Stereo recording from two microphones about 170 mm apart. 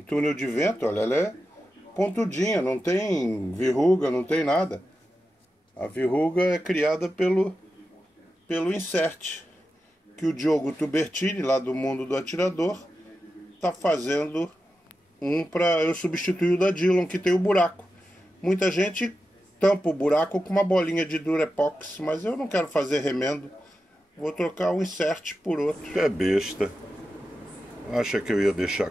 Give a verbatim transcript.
Túnel de vento, olha, ela é pontudinha, não tem verruga, não tem nada. A verruga é criada pelo, pelo insert, que o Diogo Tubertini, lá do Mundo do Atirador, tá fazendo um para eu substituir o da Dillon, que tem o buraco. Muita gente tampa o buraco com uma bolinha de Durepox, mas eu não quero fazer remendo. Vou trocar um insert por outro. É besta. Acha que eu ia deixar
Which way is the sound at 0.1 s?
5° left (ahead or behind).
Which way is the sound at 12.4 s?
20° left (ahead or behind).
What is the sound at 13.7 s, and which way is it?
Speech, 10° left (ahead or behind).